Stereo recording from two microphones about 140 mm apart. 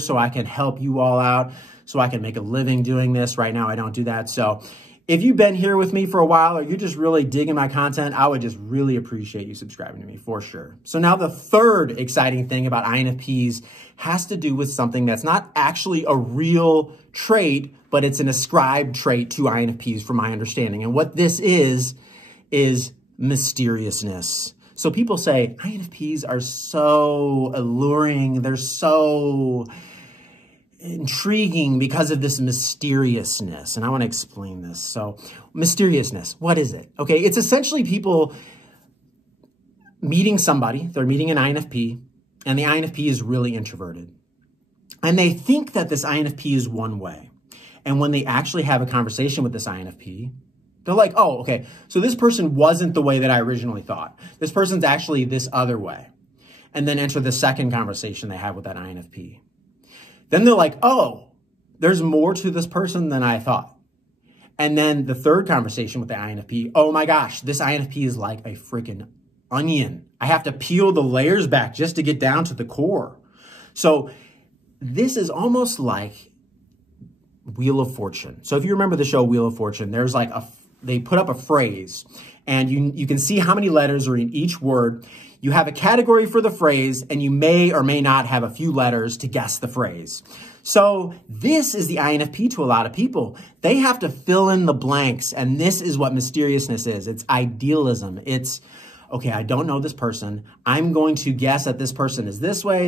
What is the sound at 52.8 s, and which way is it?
Speech, 65° right (ahead or behind).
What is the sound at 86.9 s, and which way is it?
Speech, 60° right (ahead or behind).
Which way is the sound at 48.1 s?
60° right (ahead or behind).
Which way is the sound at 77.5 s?
25° right (ahead or behind).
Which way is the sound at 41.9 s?
65° right (ahead or behind).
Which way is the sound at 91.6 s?
25° right (ahead or behind).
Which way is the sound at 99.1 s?
65° right (ahead or behind).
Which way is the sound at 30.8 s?
60° right (ahead or behind).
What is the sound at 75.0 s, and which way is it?
Speech, 30° right (ahead or behind).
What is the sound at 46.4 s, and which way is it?
Speech, 55° right (ahead or behind).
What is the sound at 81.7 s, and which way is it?
Speech, 65° right (ahead or behind).